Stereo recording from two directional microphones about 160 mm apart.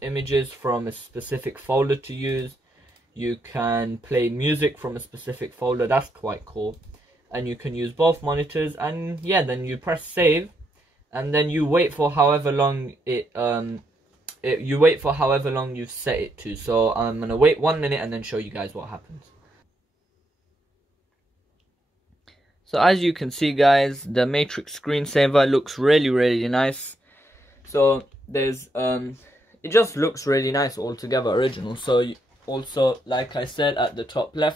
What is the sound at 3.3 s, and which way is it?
Speech, 20° right (ahead or behind).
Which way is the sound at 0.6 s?
10° right (ahead or behind).